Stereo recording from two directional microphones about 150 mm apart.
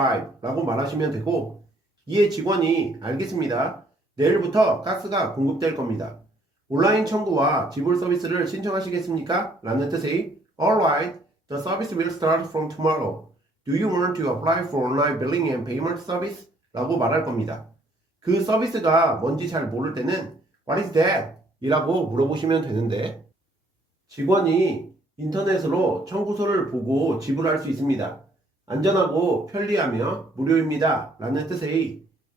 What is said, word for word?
라고 말하시면 되고, 이에 직원이 알겠습니다. 내일부터 가스가 공급될 겁니다. 온라인 청구와 지불 서비스를 신청하시겠습니까? 라는 뜻의 Alright, the service will start from tomorrow. Do you want to apply for online billing and payment service? 라고 말할 겁니다. 그 서비스가 뭔지 잘 모를 때는 What is that? 이라고 물어보시면 되는데, 직원이 인터넷으로 청구서를 보고 지불할 수 있습니다. 안전하고 편리하며 무료입니다. 라는 뜻의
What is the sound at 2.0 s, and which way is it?
Speech, 25° right (ahead or behind).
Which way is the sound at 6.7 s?
25° right (ahead or behind).